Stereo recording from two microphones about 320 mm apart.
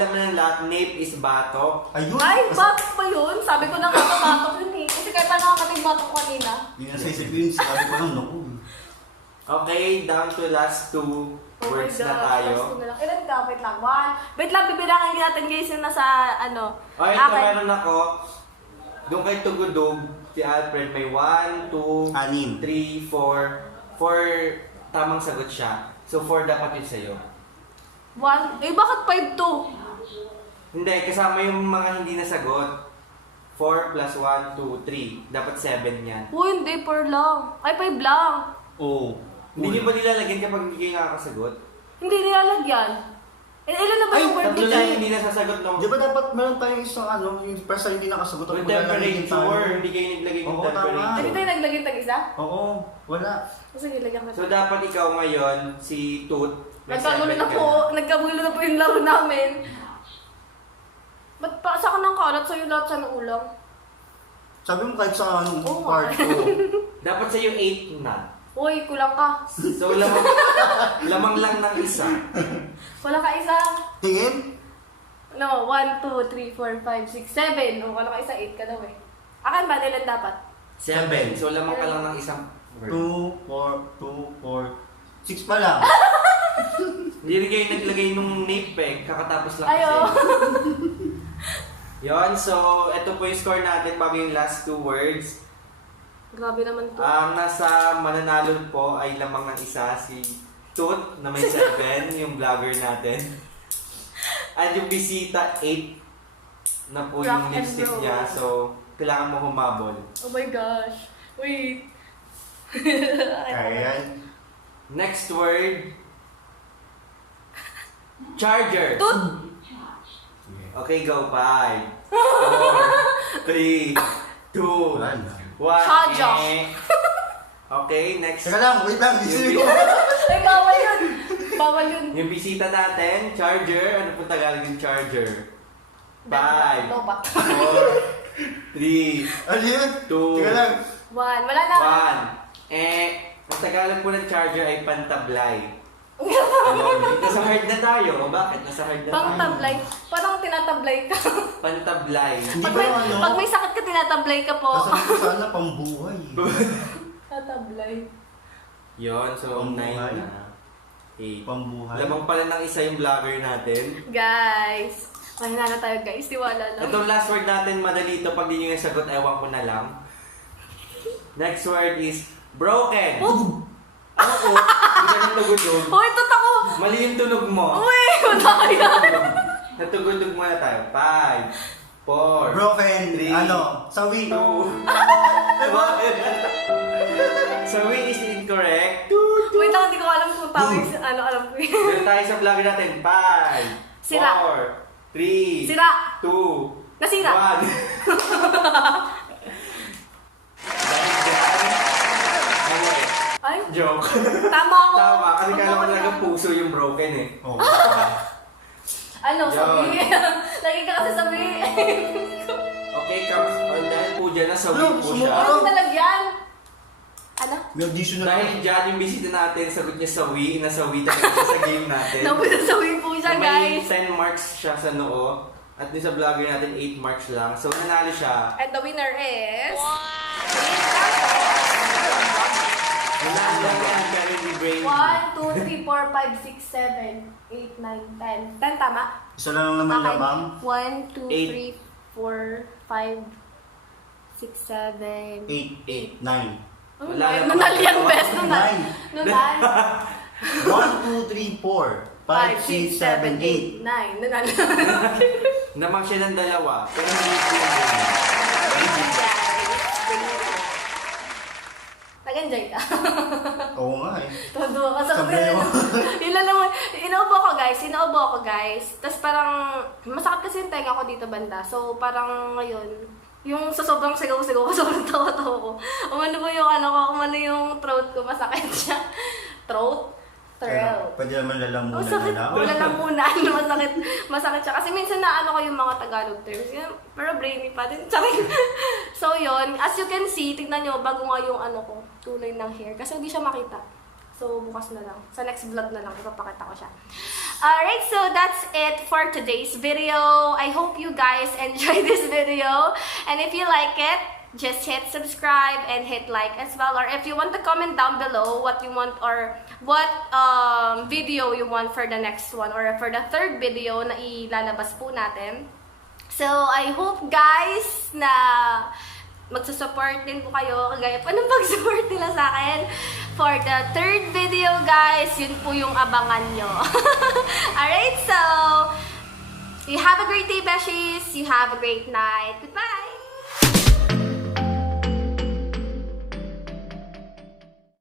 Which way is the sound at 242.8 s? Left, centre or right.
Centre.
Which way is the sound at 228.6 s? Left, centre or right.
Centre.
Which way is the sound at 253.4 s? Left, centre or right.
Centre.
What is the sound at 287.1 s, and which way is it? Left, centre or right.
A woman's voice, centre.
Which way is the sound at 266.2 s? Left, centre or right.
Centre.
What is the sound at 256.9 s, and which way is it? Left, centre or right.
Applause, centre.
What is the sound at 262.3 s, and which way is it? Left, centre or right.
A woman's voice, centre.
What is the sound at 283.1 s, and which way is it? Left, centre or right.
A woman's voice, centre.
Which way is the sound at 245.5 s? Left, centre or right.
Centre.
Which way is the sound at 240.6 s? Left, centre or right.
Centre.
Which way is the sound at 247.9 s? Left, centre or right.
Centre.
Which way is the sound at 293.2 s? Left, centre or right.
Centre.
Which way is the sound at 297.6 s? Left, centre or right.
Centre.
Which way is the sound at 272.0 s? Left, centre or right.
Centre.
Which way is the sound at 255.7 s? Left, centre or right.
Centre.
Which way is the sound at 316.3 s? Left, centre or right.
Centre.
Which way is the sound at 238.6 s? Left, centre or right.
Centre.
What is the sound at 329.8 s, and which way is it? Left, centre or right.
A woman's voice, centre.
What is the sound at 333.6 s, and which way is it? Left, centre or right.
Music, centre.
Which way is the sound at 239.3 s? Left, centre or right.
Centre.